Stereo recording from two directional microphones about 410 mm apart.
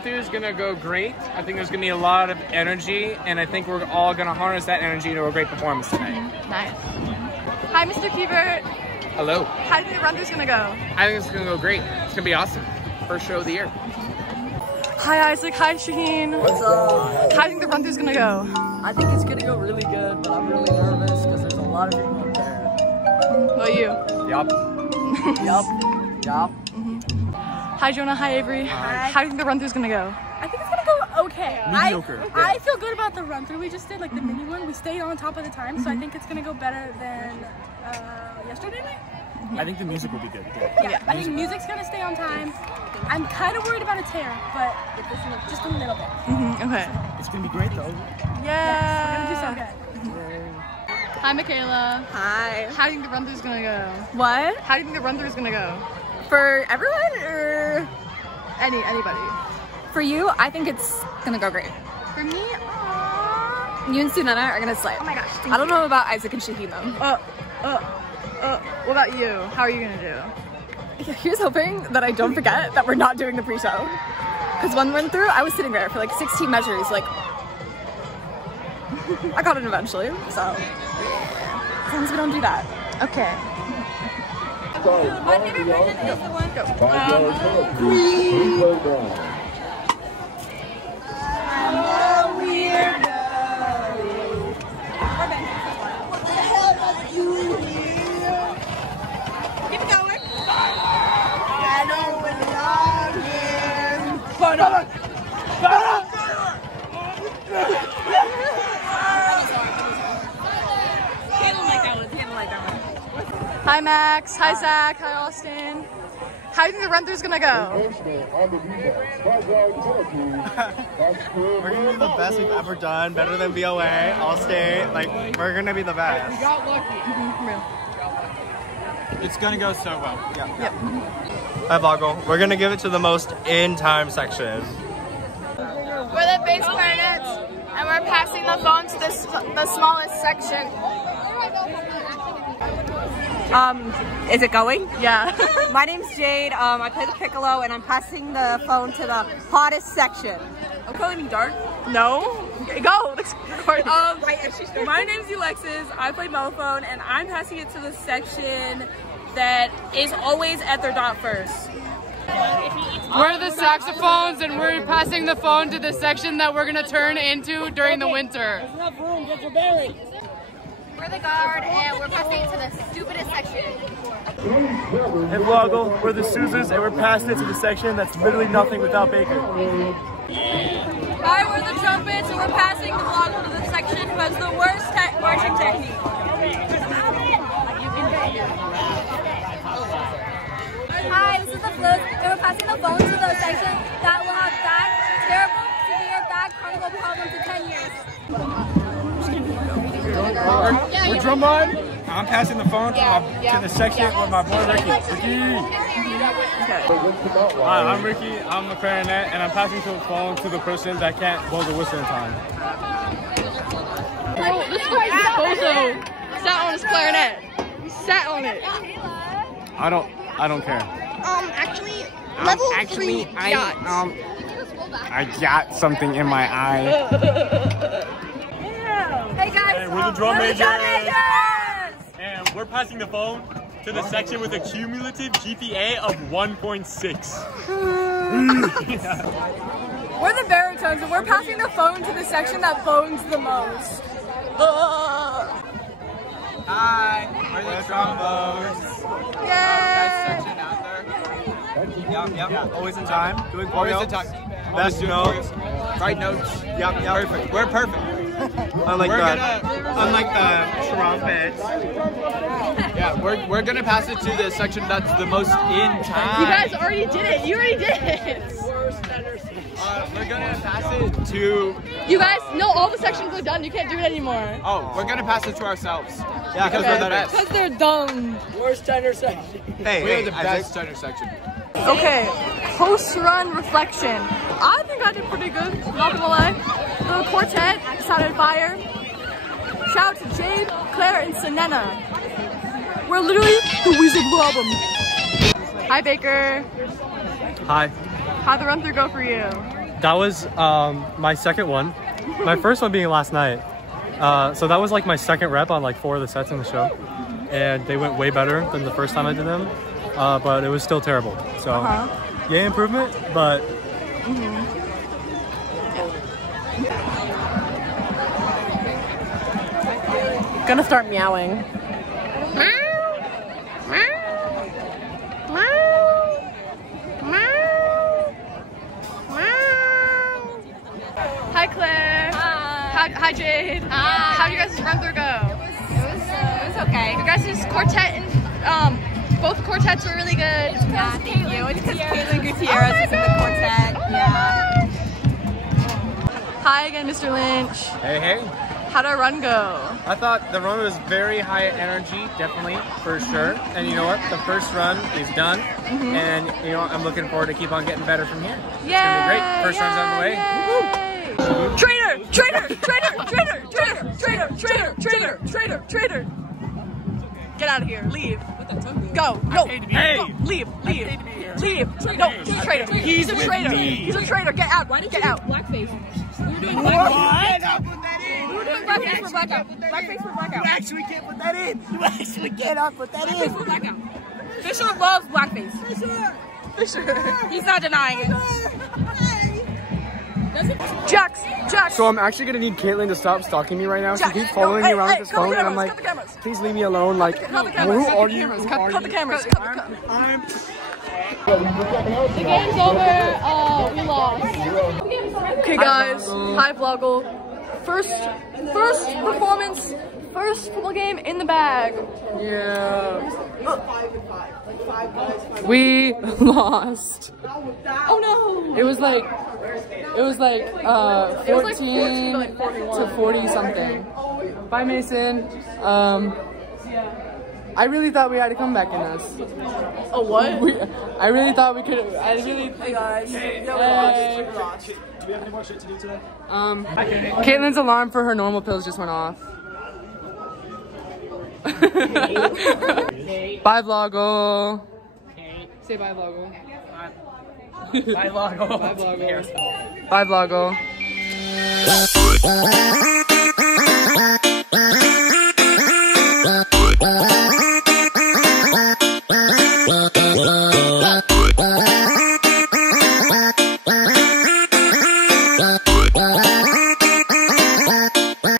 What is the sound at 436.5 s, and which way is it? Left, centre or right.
A woman's voice, centre.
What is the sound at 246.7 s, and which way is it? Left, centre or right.
A woman's voice, centre.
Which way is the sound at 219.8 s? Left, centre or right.
Centre.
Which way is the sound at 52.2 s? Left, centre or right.
Centre.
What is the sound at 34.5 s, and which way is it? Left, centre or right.
A woman's voice, centre.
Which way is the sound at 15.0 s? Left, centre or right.
Centre.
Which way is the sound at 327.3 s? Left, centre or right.
Centre.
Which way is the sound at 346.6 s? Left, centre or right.
Centre.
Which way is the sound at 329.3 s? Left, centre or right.
Centre.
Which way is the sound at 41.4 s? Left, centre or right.
Centre.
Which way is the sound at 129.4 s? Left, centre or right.
Centre.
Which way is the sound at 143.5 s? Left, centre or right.
Centre.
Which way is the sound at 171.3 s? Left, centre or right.
Centre.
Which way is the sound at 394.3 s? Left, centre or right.
Right.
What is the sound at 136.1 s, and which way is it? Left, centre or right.
Speech, centre.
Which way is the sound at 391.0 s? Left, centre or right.
Centre.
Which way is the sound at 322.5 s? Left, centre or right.
Centre.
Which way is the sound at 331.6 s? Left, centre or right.
Centre.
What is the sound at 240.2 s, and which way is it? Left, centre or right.
A woman's voice, centre.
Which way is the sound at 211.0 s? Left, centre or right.
Centre.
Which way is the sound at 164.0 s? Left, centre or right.
Centre.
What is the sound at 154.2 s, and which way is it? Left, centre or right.
Speech, right.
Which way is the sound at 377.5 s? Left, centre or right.
Centre.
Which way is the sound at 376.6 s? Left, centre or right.
Centre.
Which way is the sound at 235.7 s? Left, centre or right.
Centre.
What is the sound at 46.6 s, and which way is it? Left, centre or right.
A woman's voice, centre.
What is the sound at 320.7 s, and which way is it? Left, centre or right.
Speech, centre.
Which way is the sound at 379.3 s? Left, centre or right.
Centre.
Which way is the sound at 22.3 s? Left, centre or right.
Centre.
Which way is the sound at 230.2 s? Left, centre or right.
Centre.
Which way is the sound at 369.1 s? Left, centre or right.
Centre.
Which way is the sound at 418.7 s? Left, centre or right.
Centre.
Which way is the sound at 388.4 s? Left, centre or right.
Centre.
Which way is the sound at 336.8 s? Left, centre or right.
Centre.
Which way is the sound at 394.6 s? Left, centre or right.
Centre.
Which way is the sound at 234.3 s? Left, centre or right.
Centre.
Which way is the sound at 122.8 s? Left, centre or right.
Centre.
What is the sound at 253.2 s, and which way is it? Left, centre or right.
A woman's voice, centre.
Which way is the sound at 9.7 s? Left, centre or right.
Centre.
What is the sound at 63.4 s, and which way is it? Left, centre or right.
A woman's voice, centre.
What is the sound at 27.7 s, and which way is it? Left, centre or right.
A woman's voice, centre.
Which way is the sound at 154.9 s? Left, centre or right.
Centre.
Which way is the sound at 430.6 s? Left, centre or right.
Centre.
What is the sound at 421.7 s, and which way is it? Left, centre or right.
Speech, centre.